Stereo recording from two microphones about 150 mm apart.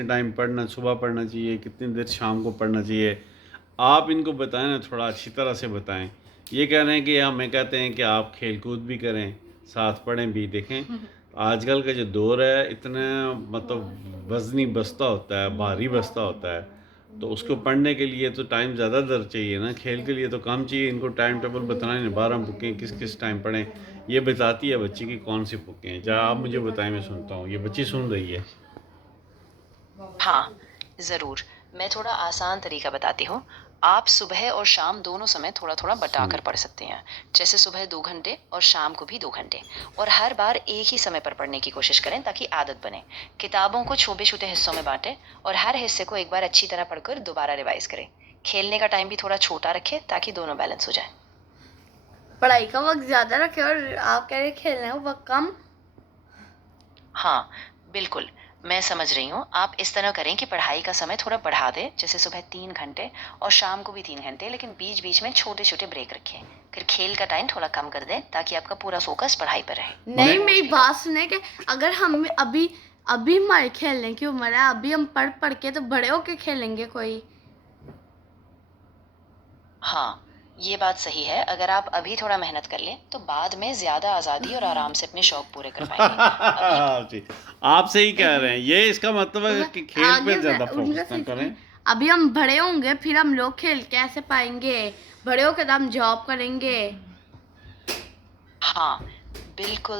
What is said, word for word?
Time पढ़ना, सुबह पढ़ना चाहिए, कितनी देर शाम को पढ़ना चाहिए, आप इनको बताएं ना, थोड़ा अच्छी तरह से बताएं। ये कह रहे हैं कि हमें कहते हैं कि आप खेल कूद भी करें, साथ पढ़ें भी। देखें आजकल का जो दौर है इतना मतलब वज़नी बस्ता होता है, भारी बस्ता होता है, तो उसको पढ़ने के लिए तो टाइम ज़्यादा दर चाहिए ना, खेल के लिए तो कम चाहिए। इनको टाइम टेबल बताना है, बारह बुकें किस किस टाइम पढ़ें, ये बताती है बच्ची की कौन सी बुकें हैं। जहाँ आप मुझे बताएं, मैं सुनता हूँ। ये बच्ची सुन रही है। हाँ ज़रूर, मैं थोड़ा आसान तरीका बताती हूँ। आप सुबह और शाम दोनों समय थोड़ा थोड़ा बटा कर पढ़ सकते हैं, जैसे सुबह दो घंटे और शाम को भी दो घंटे, और हर बार एक ही समय पर पढ़ने की कोशिश करें ताकि आदत बने। किताबों को छोटे छोटे हिस्सों में बांटें और हर हिस्से को एक बार अच्छी तरह पढ़कर दोबारा रिवाइज करें। खेलने का टाइम भी थोड़ा छोटा रखें ताकि दोनों बैलेंस हो जाए। पढ़ाई का वक्त ज़्यादा रखें और आप कह रहे खेलने का वक्त कम। हाँ बिल्कुल, मैं समझ रही हूँ। आप इस तरह करें कि पढ़ाई का समय थोड़ा बढ़ा दें, जैसे सुबह तीन घंटे और शाम को भी तीन घंटे, लेकिन बीच बीच में छोटे छोटे ब्रेक रखें। फिर खेल का टाइम थोड़ा कम कर दें ताकि आपका पूरा फोकस पढ़ाई पर रहे। नहीं, मेरी बात सुने कि अगर हम अभी अभी हमारे खेलने की उम्र है, अभी हम पढ़ पढ़ के तो बड़े होके खेलेंगे कोई। हाँ ये बात सही है। अगर आप अभी थोड़ा मेहनत कर लें तो बाद में ज्यादा आज़ादी और आराम से अपने शौक पूरे कर पाएंगे। आप सही कह रहे हैं, ये इसका मतलब है कि खेल पे ज्यादा फोकस ना करें। अभी हम बड़े होंगे फिर हम लोग खेल कैसे पाएंगे, बड़े होकर हम जॉब करेंगे। हाँ बिल्कुल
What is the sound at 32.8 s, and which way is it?
A woman's voice, 5° right (ahead or behind).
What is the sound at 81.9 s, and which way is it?
A woman's voice, 15° left (ahead or behind).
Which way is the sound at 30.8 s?
20° right (ahead or behind).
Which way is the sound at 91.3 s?
5° left (ahead or behind).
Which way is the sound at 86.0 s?
Centre (ahead or behind).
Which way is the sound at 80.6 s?
35° left (ahead or behind).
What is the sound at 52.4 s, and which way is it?
A woman's voice, 20° left (ahead or behind).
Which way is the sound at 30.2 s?
10° right (ahead or behind).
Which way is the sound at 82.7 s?
50° left (ahead or behind).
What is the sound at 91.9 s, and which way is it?
A woman's voice, 25° left (ahead or behind).